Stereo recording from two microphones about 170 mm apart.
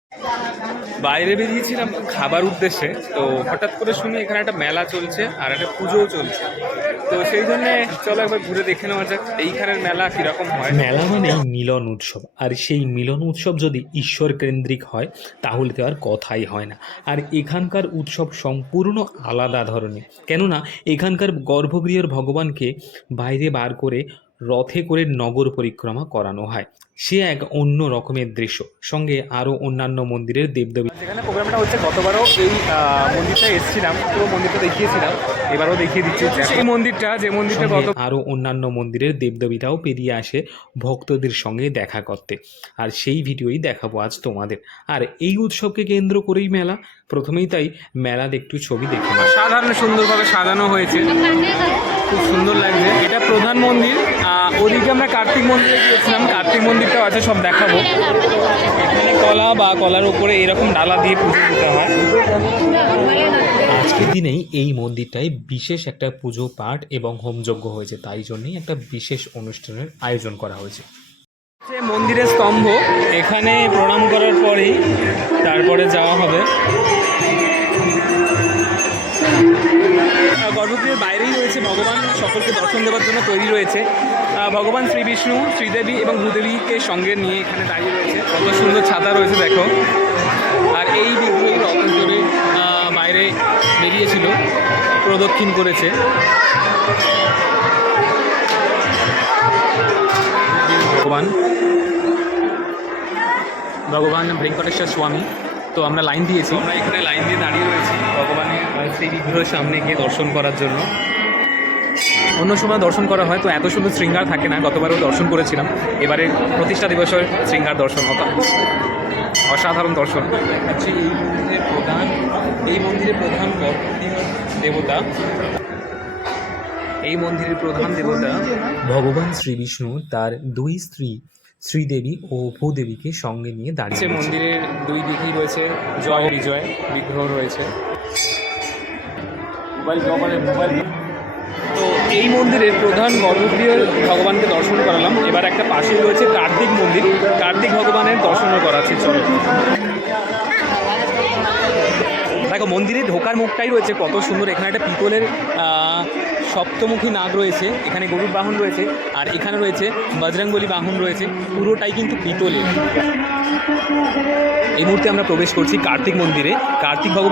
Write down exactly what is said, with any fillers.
বাইরে বেরিয়েছিলাম খাবার উদ্দেশ্যে, তো হঠাৎ করে শুনি এখানে একটা মেলা চলছে আর একটা পুজোও চলছে, তো সেই জন্যে চলো একবার ঘুরে দেখে নেওয়া যাক এইখানের মেলা কীরকম হয়। মেলা মানে মিলন উৎসব, আর সেই মিলন উৎসব যদি ঈশ্বর কেন্দ্রিক হয় তাহলে তো আর কথাই হয় না। আর এখানকার উৎসব সম্পূর্ণ আলাদা ধরনের, কেননা এখানকার গর্ভগৃহের ভগবানকে বাইরে বার করে রথে করে নগর পরিক্রমা করানো হয়, সে এক অন্য রকমের দৃশ্য, সঙ্গে আরও অন্যান্য মন্দিরের দেবদেবী। যেখানে প্রোগ্রামটা হচ্ছে গতবারও এই মন্দিরটা এসেছিলাম, পুরো মন্দিরটা দেখিয়েছিলাম, এবারও দেখিয়ে দিচ্ছি সেই মন্দিরটা, যে মন্দিরটা গত আরও অন্যান্য মন্দিরের দেবদেবীরাও পেরিয়ে আসে ভক্তদের সঙ্গে দেখা করতে, আর সেই ভিডিওই দেখাবো আজ তোমাদের। আর এই উৎসবকে কেন্দ্র করেই মেলা, প্রথমেই তাই মেলার একটু ছবি দেখে নেব। সাধারণ সুন্দরভাবে সাজানো হয়েছে, খুব সুন্দর লাগছে। এটা প্রধান মন্দির, ওদিকে আমরা কার্তিক মন্দিরে গিয়েছিলাম, কার্তিক মন্দিরটাও আছে, সব দেখাবো। এখানে কলা বা কলার উপরে এরকম ডালা দিয়ে পুজো দিতে হয়। আজকের দিনেই এই মন্দিরটায় বিশেষ একটা পুজো পাঠ এবং হোমযজ্ঞ হয়েছে, তাই জন্যই একটা বিশেষ অনুষ্ঠানের আয়োজন করা হয়েছে। মন্দিরের স্তম্ভ, এখানে প্রণাম করার পরেই তারপরে যাওয়া হবে। গর্ভগৃহের বাইরেই রয়েছে ভগবান, সকলকে দর্শন দেওয়ার জন্য তৈরি রয়েছে। ভগবান শ্রী বিষ্ণু, শ্রীদেবী এবং ভূদেবীকে সঙ্গে নিয়ে এখানে দাঁড়িয়ে রয়েছে। কত সুন্দর ছাতা রয়েছে দেখো। আর এই দিকগুলোই রথ ধরে বাইরে বেরিয়েছিল, প্রদক্ষিণ করেছে। ভগবান ভগবান ভেঙ্কটেশ্বর স্বামী, তো আমরা লাইন দিয়েছি, আমরা এখানে লাইন দিয়ে দাঁড়িয়ে রয়েছি ভগবানের সেই বিগ্রহের সামনে গিয়ে দর্শন করার জন্য। অন্য সময় দর্শন করা হয়, তো এত সুন্দর শৃঙ্গার থাকে না, গতবারও দর্শন করেছিলাম, এবারে প্রতিষ্ঠা দিবসের শৃঙ্গার দর্শন হতো, অসাধারণ দর্শন। হচ্ছে এই মন্দিরের প্রধান এই মন্দিরের প্রধান দেবতা এই মন্দিরের প্রধান দেবতা ভগবান শ্রী বিষ্ণু তার দুই স্ত্রী শ্রীদেবী ও ভূদেবীকে সঙ্গে নিয়ে দাঁড়িয়ে। মন্দিরের দুই দিকেই রয়েছে জয় বিজয় বিগ্রহ রয়েছে। তো এই মন্দিরের প্রধান গর্ভগৃহের ভগবানকে দর্শন করালাম, এবার একটা পাশেই রয়েছে কার্তিক মন্দির, কার্তিক ভগবানের দর্শনও করাচ্ছি। চলো দেখো, মন্দিরে ঢোকার মুখটাই রয়েছে কত সুন্দর। এখানে একটা পিতলের সপ্তমুখী নাগ রয়েছে, এখানে গরুর বাহন রয়েছে, আর এখানে রয়েছে বজরংবলী বাহন রয়েছে, পুরোটাই কিন্তু পিতলের। এই মুহূর্তে আমরা প্রবেশ করছি কার্তিক মন্দিরে। কার্তিক ভগবান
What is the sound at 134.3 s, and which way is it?
Speech, 30° right (ahead or behind).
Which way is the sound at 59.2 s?
40° right (ahead or behind).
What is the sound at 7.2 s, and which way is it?
Speech, 10° right (ahead or behind).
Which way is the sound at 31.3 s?
10° right (ahead or behind).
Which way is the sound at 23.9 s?
60° left (ahead or behind).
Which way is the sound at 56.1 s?
5° left (ahead or behind).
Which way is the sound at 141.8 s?
10° right (ahead or behind).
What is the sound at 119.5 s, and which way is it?
A man's voice, centre (ahead or behind).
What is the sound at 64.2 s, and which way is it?
Speech, 40° left (ahead or behind).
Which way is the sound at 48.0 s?
60° left (ahead or behind).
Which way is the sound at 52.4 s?
15° left (ahead or behind).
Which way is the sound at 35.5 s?
10° right (ahead or behind).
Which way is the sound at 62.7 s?
40° right (ahead or behind).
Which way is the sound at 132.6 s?
15° left (ahead or behind).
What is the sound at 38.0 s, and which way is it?
Speech, 55° left (ahead or behind).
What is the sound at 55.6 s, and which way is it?
Speech, 40° left (ahead or behind).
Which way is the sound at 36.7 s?
5° left (ahead or behind).